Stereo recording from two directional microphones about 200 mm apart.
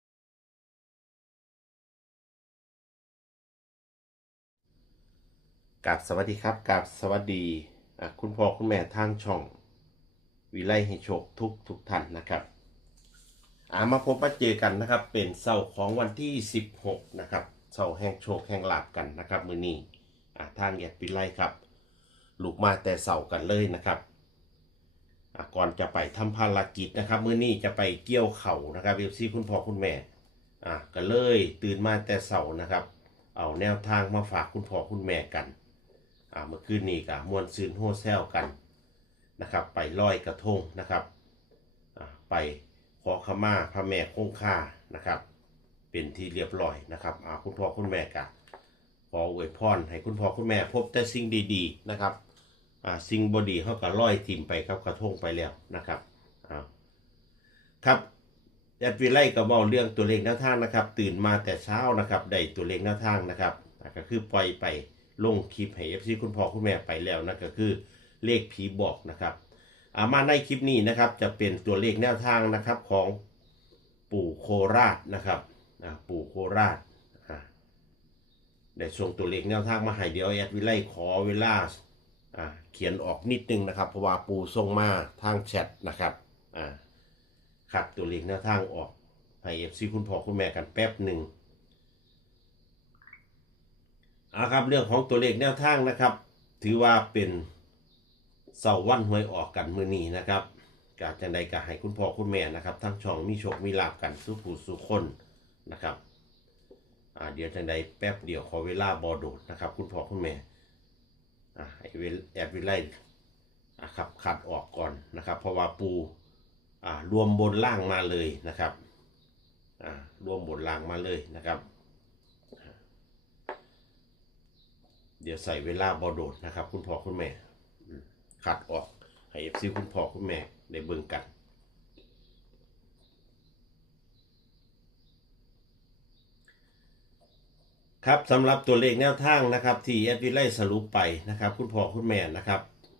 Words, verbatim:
กับสวัสดีครับกับสวัสดีคุณพ่อคุณแม่ทางช่องวิไลให้โชคทุกทุกท่านนะครับอามาพบมาเจอกันนะครับเป็นเสาร์ของวันที่สิบหกนะครับเสาร์แห่งโชคแห่งลาภกันนะครับมื้อนี้ทางแอดวิไลครับลูกมาแต่เสาร์กันเลยนะครับก่อนจะไปทำภารกิจนะครับมื้อนี้จะไปเกี่ยวเข่านะครับเอฟซีคุณพ่อคุณแม่อ่ะก็เลยตื่นมาแต่เสาร์นะครับเอาแนวทางมาฝากคุณพ่อคุณแม่กันอ่าเมื่อคืนนี้ก็มวนซื่นโฮแซลกันนะครับไปลอยกระทงนะครับอ่าไปขอขมาพระแม่คงคานะครับเป็นที่เรียบร้อยนะครับอ่าคุณพ่อคุณแม่ก็ขออวยพรให้คุณพ่อคุณแม่พบแต่สิ่งดีๆนะครับอ่าสิ่งบ่ดีเขาก็ลอยทิ่มไปกับกระทงไปแล้วนะครับอ่าครับแอดวิไลก็บอกเรื่องตัวเลขแนวทางนะครับตื่นมาแต่เช้านะครับได้ตัวเลขแนวทางนะครับก็คือปล่อยไปลงคลิปให้ เอฟ ซี คุณพ่อคุณแม่ไปแล้วนั่นก็คือเลขผีบอกนะครับอามาในคลิปนี้นะครับจะเป็นตัวเลขแนวทางนะครับของปู่โคราชนะครับปู่โคราชได้ส่งตัวเลขแนวทางมาให้เดี๋ยวแอดวิไลขอเวลาเขียนออกนิดนึงนะครับเพราะว่าปู่ส่งมาทางแชทนะครับครับตัวเลขแนวทางออกให้ เอฟ ซี คุณพ่อคุณแม่กันแป๊บหนึ่งอ่าครับเรื่องของตัวเลขแนวทางนะครับถือว่าเป็นเสาร์วันหวยออกกันมื้อนี้นะครับกาจังใดก็ให้คุณพ่อคุณแม่นะครับทั้งช่องมีโชคมีลาภกันทุกผู้ทุกคนนะครับอ่าเดี๋ยวจังใดแป๊บเดียวขอเวลาบ่โดดนะครับคุณพ่อคุณแม่อ่าให้แอดวิไลอ่าครับขัดออกก่อนนะครับเพราะว่าปูอ่ารวมบนล่างมาเลยนะครับอ่ารวมบนล่างมาเลยนะครับเดี๋ยวใส่เวลาบอโดดนะครับคุณพ่อคุณแม่ขัดออกให้เอฟซีคุณพ่อคุณแม่ได้เบิ่งกันครับสำหรับตัวเลขแนวทางนะครับที่แอดวิไลสรุปไปนะครับคุณพ่อคุณแม่นะครับ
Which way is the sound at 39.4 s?
50° left (ahead or behind).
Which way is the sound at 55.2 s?
45° left (ahead or behind).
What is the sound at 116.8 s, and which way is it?
Speech, 45° left (ahead or behind).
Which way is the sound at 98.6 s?
45° left (ahead or behind).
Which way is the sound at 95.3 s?
45° left (ahead or behind).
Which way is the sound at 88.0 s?
45° left (ahead or behind).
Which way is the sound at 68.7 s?
45° left (ahead or behind).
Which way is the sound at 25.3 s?
35° left (ahead or behind).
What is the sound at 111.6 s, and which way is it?
Speech, 50° left (ahead or behind).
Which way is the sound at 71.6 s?
45° left (ahead or behind).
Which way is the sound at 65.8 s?
45° left (ahead or behind).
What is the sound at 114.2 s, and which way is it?
Speech, 50° left (ahead or behind).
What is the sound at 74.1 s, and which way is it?
Speech, 45° left (ahead or behind).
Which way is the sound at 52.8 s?
40° left (ahead or behind).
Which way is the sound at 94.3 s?
45° left (ahead or behind).